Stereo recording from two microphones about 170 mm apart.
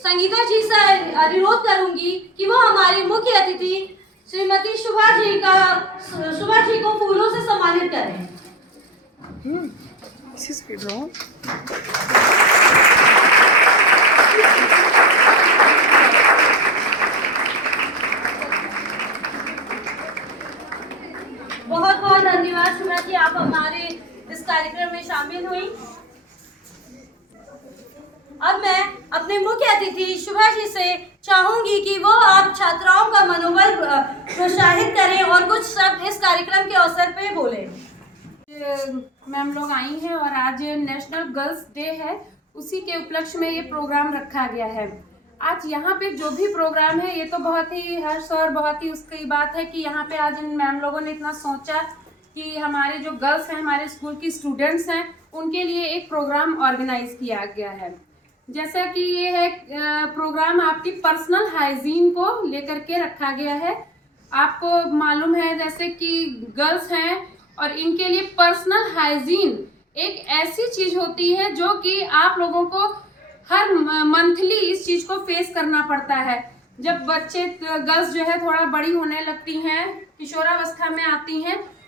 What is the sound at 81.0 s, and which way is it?
A woman's voice, 80° left.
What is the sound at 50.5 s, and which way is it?
A woman's voice, 10° right (ahead or behind).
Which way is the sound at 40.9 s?
20° left (ahead or behind).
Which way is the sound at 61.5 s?
10° left (ahead or behind).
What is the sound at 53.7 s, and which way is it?
A woman's voice, centre (ahead or behind).